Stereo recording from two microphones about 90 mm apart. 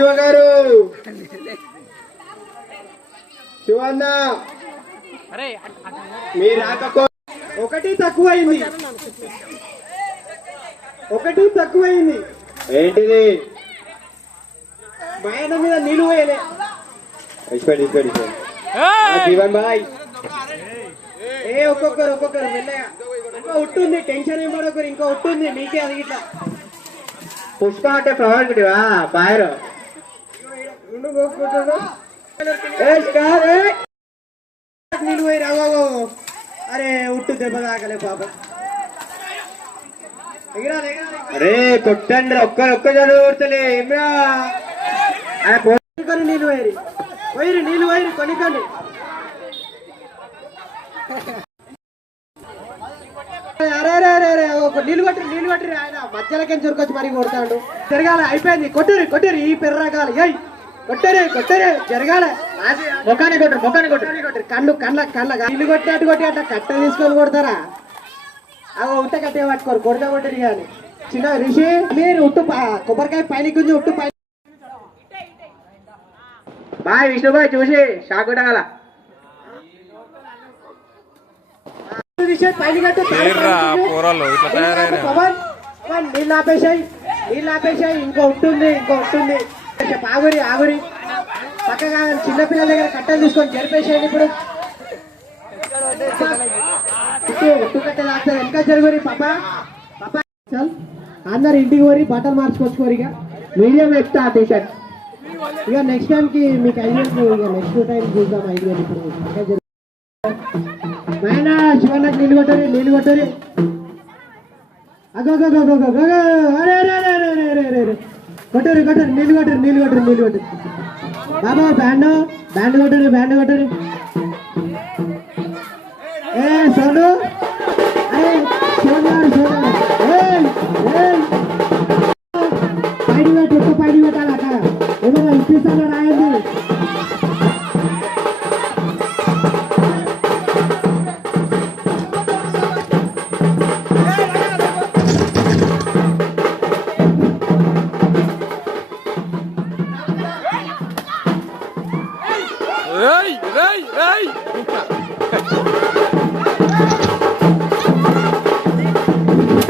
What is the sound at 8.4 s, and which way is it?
Speech, 55° left (ahead or behind).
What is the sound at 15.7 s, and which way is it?
A man's voice, 20° left (ahead or behind).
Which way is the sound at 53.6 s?
Centre (ahead or behind).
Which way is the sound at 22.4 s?
5° left (ahead or behind).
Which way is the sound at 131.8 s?
20° right (ahead or behind).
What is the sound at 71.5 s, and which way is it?
A woman's voice, 5° left (ahead or behind).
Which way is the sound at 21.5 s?
25° left (ahead or behind).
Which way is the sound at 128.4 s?
20° left (ahead or behind).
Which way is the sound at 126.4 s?
5° left (ahead or behind).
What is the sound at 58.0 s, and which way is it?
A man's voice, 5° left (ahead or behind).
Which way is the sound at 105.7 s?
45° right (ahead or behind).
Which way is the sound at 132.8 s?
10° right (ahead or behind).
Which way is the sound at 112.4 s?
15° right (ahead or behind).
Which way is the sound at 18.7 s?
10° right (ahead or behind).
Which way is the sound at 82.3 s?
25° left (ahead or behind).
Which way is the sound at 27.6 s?
20° left (ahead or behind).